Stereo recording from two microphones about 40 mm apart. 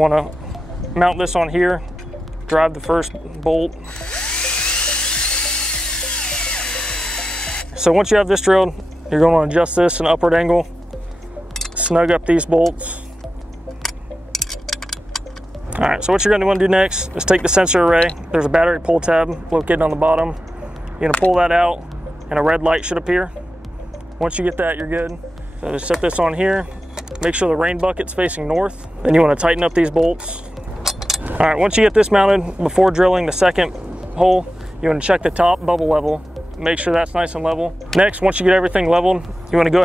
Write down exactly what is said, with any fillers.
Want to mount this on here, drive the first bolt. So once you have this drilled, you're going to adjust this in an upward angle, snug up these bolts. All right, so what you're going to want to do next is take the sensor array. There's a battery pull tab located on the bottom. You're going to pull that out and a red light should appear. Once you get that, you're good. So just set this on here. Make sure the rain bucket's facing north. Then you want to tighten up these bolts. All right, once you get this mounted, before drilling the second hole, you want to check the top bubble level. Make sure that's nice and level. Next, once you get everything leveled, you want to go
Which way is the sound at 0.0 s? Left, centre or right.
Centre.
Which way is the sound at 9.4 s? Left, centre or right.
Right.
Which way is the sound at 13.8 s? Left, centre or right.
Centre.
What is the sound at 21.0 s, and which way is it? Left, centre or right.
Speech, right.